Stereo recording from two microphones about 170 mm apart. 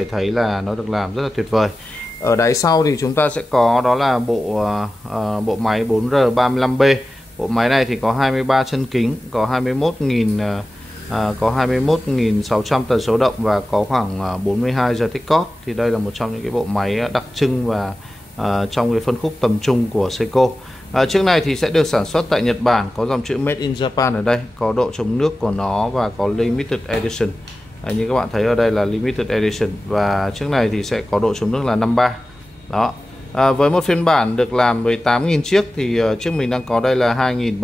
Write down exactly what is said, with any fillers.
thấy là nó được làm rất là tuyệt vời. Ở đáy sau thì chúng ta sẽ có đó là bộ uh, bộ máy bốn R ba mươi lăm B. Bộ máy này thì có hai mươi ba chân kính, có hai mươi mốt nghìn uh, uh, có hai mươi mốt nghìn sáu trăm tần số động và có khoảng uh, bốn mươi hai giờ tích cót. Thì đây là một trong những cái bộ máy đặc trưng và uh, trong cái phân khúc tầm trung của Seiko. Uh, chiếc này thì sẽ được sản xuất tại Nhật Bản, có dòng chữ Made in Japan ở đây, có độ chống nước của nó và có Limited Edition. À, như các bạn thấy ở đây là Limited Edition, và chiếc này thì sẽ có độ chống nước là năm mươi ba. Đó. À, với một phiên bản được làm với tám nghìn chiếc thì uh, chiếc mình đang có đây là hai nghìn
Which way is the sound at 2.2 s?
15° left (ahead or behind).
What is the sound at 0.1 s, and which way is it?
Speech, centre (ahead or behind).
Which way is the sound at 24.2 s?
5° left (ahead or behind).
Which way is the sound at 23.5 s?
25° left (ahead or behind).